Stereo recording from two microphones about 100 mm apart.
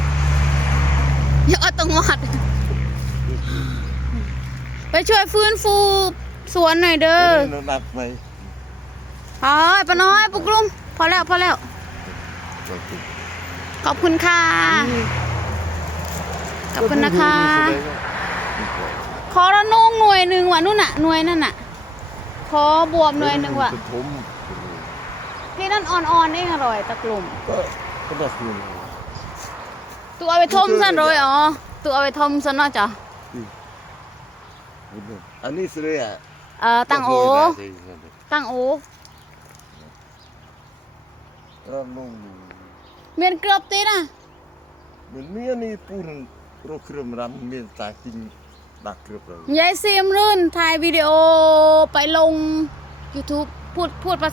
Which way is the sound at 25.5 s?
10° right (ahead or behind).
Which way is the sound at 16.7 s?
5° right (ahead or behind).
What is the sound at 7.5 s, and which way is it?
Speech, 30° right (ahead or behind).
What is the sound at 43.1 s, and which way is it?
A woman's voice, 35° right (ahead or behind).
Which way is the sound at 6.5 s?
10° right (ahead or behind).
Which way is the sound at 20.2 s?
15° right (ahead or behind).